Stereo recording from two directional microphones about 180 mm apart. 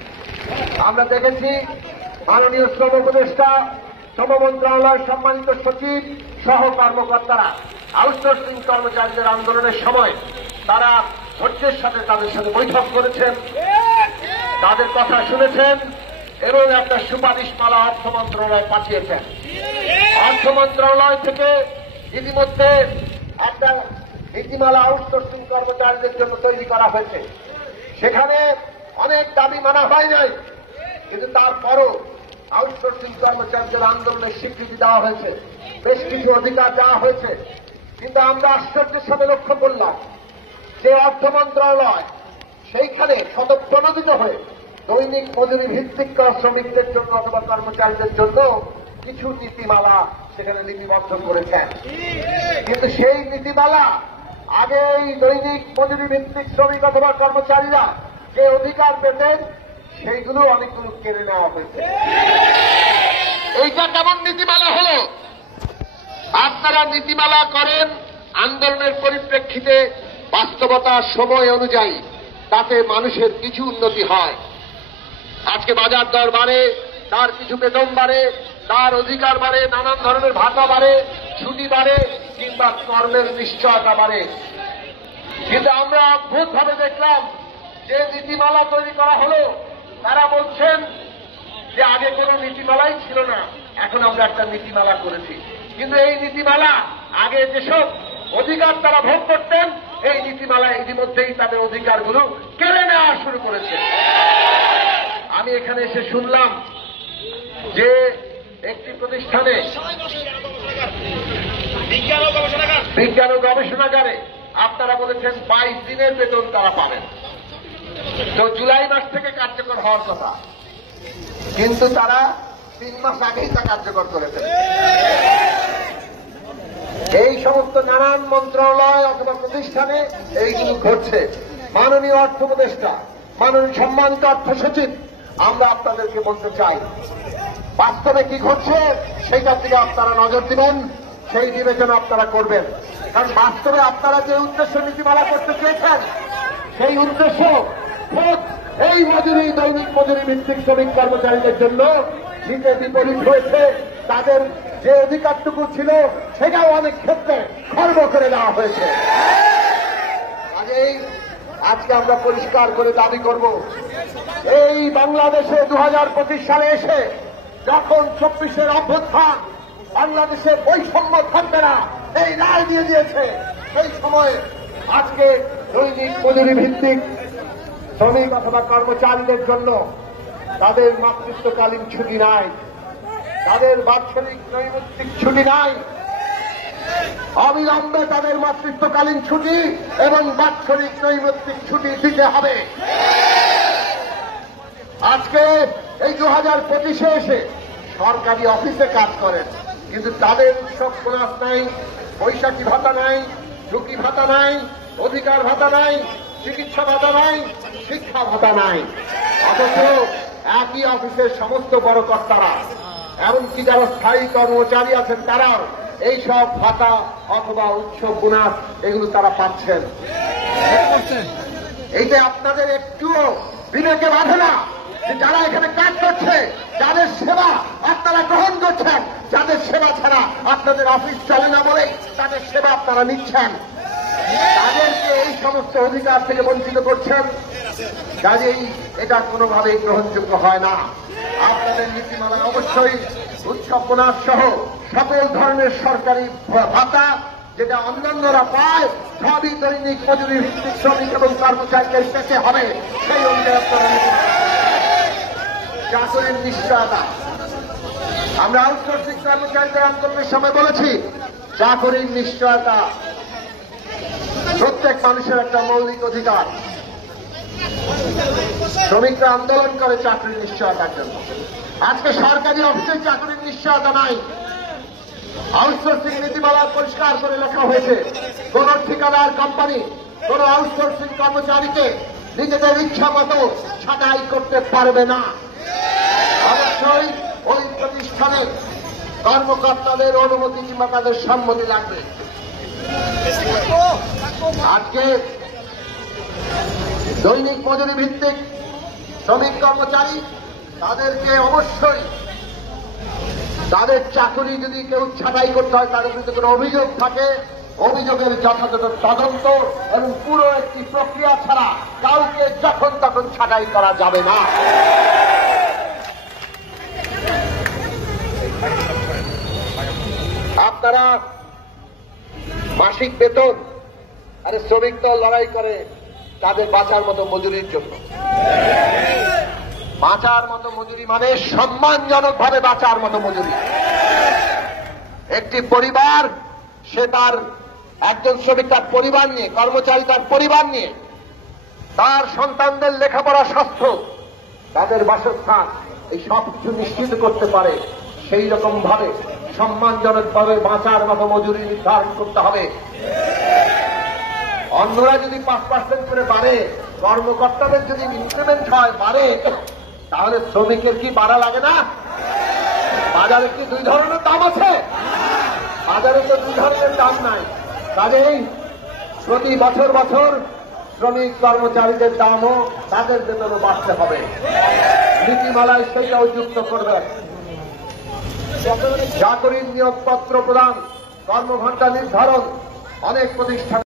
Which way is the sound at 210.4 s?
35° right (ahead or behind).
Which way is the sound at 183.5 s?
45° right (ahead or behind).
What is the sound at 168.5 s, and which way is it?
A man's voice, 40° right (ahead or behind).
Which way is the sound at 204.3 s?
30° right (ahead or behind).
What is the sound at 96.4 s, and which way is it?
A man's voice, 50° right (ahead or behind).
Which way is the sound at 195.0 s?
30° right (ahead or behind).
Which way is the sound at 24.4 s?
35° right (ahead or behind).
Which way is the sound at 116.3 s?
45° right (ahead or behind).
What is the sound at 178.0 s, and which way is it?
A man's voice, 50° right (ahead or behind).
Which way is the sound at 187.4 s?
30° right (ahead or behind).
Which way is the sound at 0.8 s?
35° right (ahead or behind).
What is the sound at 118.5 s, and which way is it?
A man's voice, 50° right (ahead or behind).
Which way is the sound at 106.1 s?
55° right (ahead or behind).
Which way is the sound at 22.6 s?
35° right (ahead or behind).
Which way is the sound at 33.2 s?
40° right (ahead or behind).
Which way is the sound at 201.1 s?
30° right (ahead or behind).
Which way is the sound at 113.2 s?
55° right (ahead or behind).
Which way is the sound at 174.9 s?
50° right (ahead or behind).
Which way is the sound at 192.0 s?
30° right (ahead or behind).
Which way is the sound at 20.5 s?
35° right (ahead or behind).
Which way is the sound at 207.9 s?
35° right (ahead or behind).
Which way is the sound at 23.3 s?
40° right (ahead or behind).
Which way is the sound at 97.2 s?
60° right (ahead or behind).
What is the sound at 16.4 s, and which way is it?
A man's voice, 35° right (ahead or behind).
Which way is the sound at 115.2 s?
60° right (ahead or behind).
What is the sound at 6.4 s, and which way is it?
A man's voice, 35° right (ahead or behind).